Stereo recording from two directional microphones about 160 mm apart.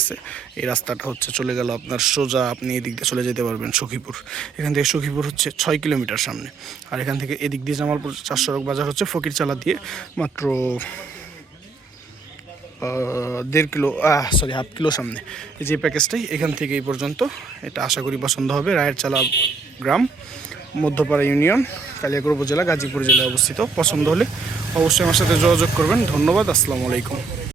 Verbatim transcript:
এই রাস্তাটা হচ্ছে চলে গেল আপনার সোজা, আপনি এদিক দিয়ে চলে যেতে পারবেন সখীপুর। এখান থেকে সখীপুর হচ্ছে ছয় কিলোমিটার সামনে, আর এখান থেকে এদিক দিয়ে জামালপুর চার সড়ক বাজার হচ্ছে ফকিরচালা দিয়ে মাত্র দেড় কিলো সরি হাফ কিলো সামনে। এই যে প্যাকেজটাই এখান থেকে এই পর্যন্ত, এটা আশা করি পছন্দ হবে। রায়েরচালা গ্রাম, মধ্যপাড়া ইউনিয়ন, কালিয়াকৈর উপজেলা, গাজীপুর জেলায় অবস্থিত। পছন্দ হলে অবশ্যই আমার সাথে যোগাযোগ করবেন। ধন্যবাদ, আসসালামু আলাইকুম।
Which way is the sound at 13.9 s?
20° left (ahead or behind).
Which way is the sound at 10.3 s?
15° left (ahead or behind).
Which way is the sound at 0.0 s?
10° left (ahead or behind).